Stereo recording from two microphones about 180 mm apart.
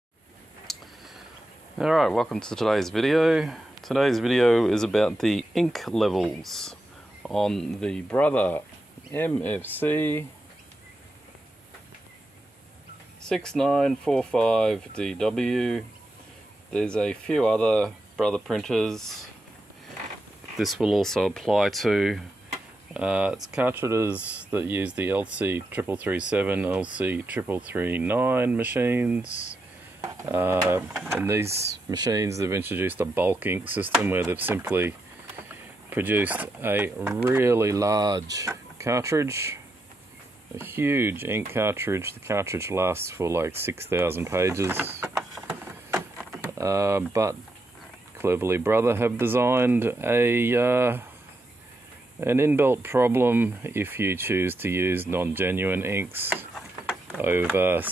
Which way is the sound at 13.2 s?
5° left (ahead or behind).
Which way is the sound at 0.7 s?
Centre (ahead or behind).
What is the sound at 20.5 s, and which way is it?
Speech, centre (ahead or behind).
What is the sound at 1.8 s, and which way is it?
Speech, centre (ahead or behind).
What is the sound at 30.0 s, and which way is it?
Speech, 15° right (ahead or behind).